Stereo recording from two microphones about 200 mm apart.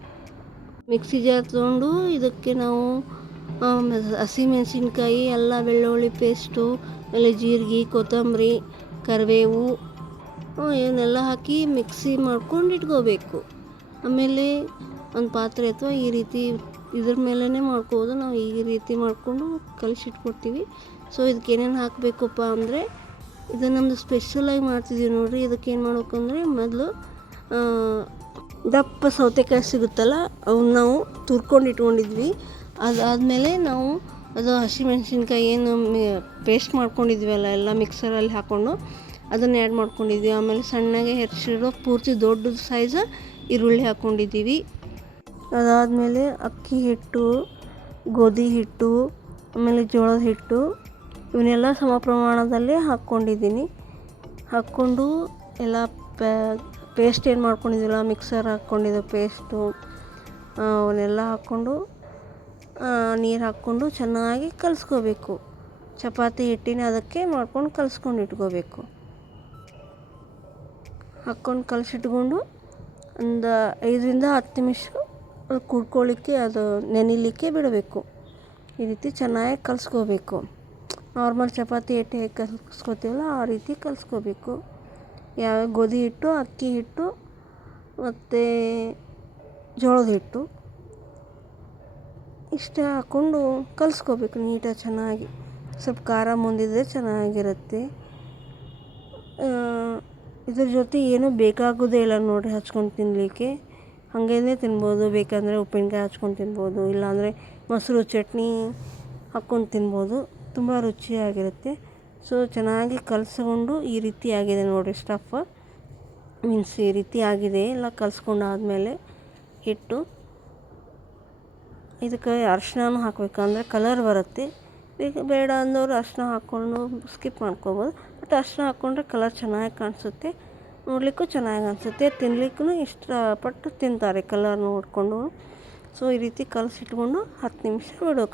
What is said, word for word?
Mixie jar ತೊಗೊಂಡು ಇದಕ್ಕೆ ನಾವು ಹಸಿಮೆಣಸಿನ್ಕಾಯಿ, ಎಲ್ಲ ಬೆಳ್ಳುಳ್ಳಿ ಪೇಸ್ಟು, ಆಮೇಲೆ ಜೀರಿಗೆ, ಕೊತ್ತಂಬರಿ, ಕರಿಬೇವು ಇವನ್ನೆಲ್ಲ ಹಾಕಿ ಮಿಕ್ಸಿ ಮಾಡ್ಕೊಂಡು ಇಟ್ಕೋಬೇಕು. ಆಮೇಲೆ ಒಂದು ಪಾತ್ರೆ ಅಥವಾ ಈ ರೀತಿ ಇದ್ರ ಮೇಲೇ ಮಾಡ್ಕೋಬೋದು. ನಾವು ಈ ರೀತಿ ಮಾಡಿಕೊಂಡು ಕಲಿಸಿಟ್ಕೊಡ್ತೀವಿ. ಸೊ ಇದಕ್ಕೆ ಏನೇನು ಹಾಕಬೇಕಪ್ಪ ಅಂದರೆ, ಇದು ನಮ್ಮದು ಸ್ಪೆಷಲಾಗಿ ಮಾಡ್ತಿದ್ದೀವಿ ನೋಡಿರಿ. ಇದಕ್ಕೆ ಏನು ಮಾಡ್ಬೇಕಂದ್ರೆ, ಮೊದಲು ದಪ್ಪ ಸೌತೆಕಾಯಿ ಸಿಗುತ್ತಲ್ಲ, ಅವನ್ನ ನಾವು ತುರ್ಕೊಂಡು ಇಟ್ಕೊಂಡಿದ್ವಿ. ಅದಾದಮೇಲೆ ನಾವು ಅದು ಹಸಿಮೆಣಸಿನ್ಕಾಯಿ ಏನು ಪೇಸ್ಟ್ ಮಾಡ್ಕೊಂಡಿದ್ವಲ್ಲ, ಎಲ್ಲ ಮಿಕ್ಸರಲ್ಲಿ ಹಾಕ್ಕೊಂಡು ಅದನ್ನು ಆ್ಯಡ್ ಮಾಡ್ಕೊಂಡಿದ್ವಿ. ಆಮೇಲೆ ಸಣ್ಣಗೆ ಹೆಚ್ಚಿರೋ ಪೂರ್ತಿ ದೊಡ್ಡ ಸೈಜ್ ಈರುಳ್ಳಿ ಹಾಕ್ಕೊಂಡಿದ್ದೀವಿ. ಅದಾದಮೇಲೆ ಅಕ್ಕಿ ಹಿಟ್ಟು, ಗೋಧಿ ಹಿಟ್ಟು, ಆಮೇಲೆ ಜೋಳದ ಹಿಟ್ಟು ಇವನ್ನೆಲ್ಲ ಸಮ ಪ್ರಮಾಣದಲ್ಲಿ ಹಾಕ್ಕೊಂಡಿದ್ದೀನಿ. ಹಾಕ್ಕೊಂಡು ಎಲ್ಲ ಪೇಸ್ಟ್ ಏನು ಮಾಡ್ಕೊಂಡಿದ್ದಿಲ್ಲ, ಮಿಕ್ಸರ್ ಹಾಕ್ಕೊಂಡಿದ್ದೆ ಪೇಸ್ಟು, ಅವನ್ನೆಲ್ಲ ಹಾಕ್ಕೊಂಡು ನೀರು ಹಾಕ್ಕೊಂಡು ಚೆನ್ನಾಗಿ ಕಲಿಸ್ಕೋಬೇಕು. ಚಪಾತಿ ಹಿಟ್ಟಿನ ಅದಕ್ಕೆ ಮಾಡ್ಕೊಂಡು ಕಲಿಸ್ಕೊಂಡು ಇಟ್ಕೋಬೇಕು. ಹಾಕ್ಕೊಂಡು ಕಲಸಿಟ್ಕೊಂಡು ಒಂದು ಐದರಿಂದ ಹತ್ತು ನಿಮಿಷ ಕುಡ್ಕೊಳ್ಳಿಕ್ಕೆ, ಅದು ನೆನಿಲಿಕ್ಕೆ ಬಿಡಬೇಕು. ಈ ರೀತಿ ಚೆನ್ನಾಗಿ ಕಲಿಸ್ಕೋಬೇಕು. ನಾರ್ಮಲ್ ಚಪಾತಿ ಹಿಟ್ಟು ಹೇಗೆ ಕಲಿಸ್ಕೋತೀವಲ್ಲ ಆ ರೀತಿ ಕಲಿಸ್ಕೋಬೇಕು. ಯಾವ ಗೋಧಿ ಹಿಟ್ಟು, ಅಕ್ಕಿ ಹಿಟ್ಟು ಮತ್ತು ಜೋಳದ ಹಿಟ್ಟು ಇಷ್ಟೇ ಹಾಕ್ಕೊಂಡು ಕಲಿಸ್ಕೋಬೇಕು ನೀಟಾಗಿ ಚೆನ್ನಾಗಿ. ಸ್ವಲ್ಪ ಖಾರ ಮುಂದಿದ್ರೆ ಚೆನ್ನಾಗಿರುತ್ತೆ. ಇದ್ರ ಜೊತೆ ಏನೂ ಬೇಕಾಗೋದೇ ಇಲ್ಲ ನೋಡಿರಿ ಹಚ್ಕೊಂಡು ತಿನ್ನಲಿಕ್ಕೆ. ಹಾಗೇ ತಿನ್ಬೋದು. ಬೇಕಂದರೆ ಉಪ್ಪಿನಕಾಯಿ ಹಚ್ಕೊಂಡು ತಿನ್ಬೋದು, ಇಲ್ಲಾಂದರೆ ಮೊಸರು ಚಟ್ನಿ ಹಾಕ್ಕೊಂಡು ತಿನ್ಬೋದು. ತುಂಬ ರುಚಿಯಾಗಿರುತ್ತೆ. ಸೊ ಚೆನ್ನಾಗಿ ಕಲಸ್ಕೊಂಡು ಈ ರೀತಿ ಆಗಿದೆ ನೋಡಿರಿ ಸ್ಟಫ್. ಮೀನ್ಸ್ ಈ ರೀತಿ ಆಗಿದೆ ಎಲ್ಲ ಕಲಸ್ಕೊಂಡಾದ್ಮೇಲೆ ಹಿಟ್ಟು. ಇದಕ್ಕೆ ಅರಿಶಿನ ಹಾಕಬೇಕಂದ್ರೆ ಕಲರ್ ಬರುತ್ತೆ. ಈಗ ಬೇಡ ಅಂದವರು ಅರಿಶಿನ ಹಾಕ್ಕೊಂಡು ಸ್ಕಿಪ್ ಮಾಡ್ಕೋಬೋದು. ಬಟ್ ಅರಿಶಿನ ಹಾಕ್ಕೊಂಡ್ರೆ ಕಲರ್ ಚೆನ್ನಾಗಿ ಕಾಣಿಸುತ್ತೆ, ನೋಡಲಿಕ್ಕೂ ಚೆನ್ನಾಗಿ ಅನಿಸುತ್ತೆ, ತಿನ್ನಲಿಕ್ಕೂ ಇಷ್ಟಪಟ್ಟು ತಿಂತಾರೆ ಕಲರ್ ನೋಡಿಕೊಂಡು. ಸೊ ಈ ರೀತಿ ಕಲಸಿಟ್ಕೊಂಡು ಹತ್ತು ನಿಮಿಷ ಬಿಡೋಕೆ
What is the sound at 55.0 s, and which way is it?
Speech, 20° right (ahead or behind).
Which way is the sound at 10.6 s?
20° right (ahead or behind).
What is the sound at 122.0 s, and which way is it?
A woman's voice, 10° right (ahead or behind).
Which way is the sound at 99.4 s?
15° right (ahead or behind).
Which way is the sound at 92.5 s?
15° right (ahead or behind).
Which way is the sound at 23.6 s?
20° right (ahead or behind).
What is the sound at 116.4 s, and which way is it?
A woman's voice, 10° right (ahead or behind).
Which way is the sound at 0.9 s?
20° right (ahead or behind).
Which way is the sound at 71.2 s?
15° right (ahead or behind).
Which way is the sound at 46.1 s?
10° right (ahead or behind).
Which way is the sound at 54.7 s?
5° right (ahead or behind).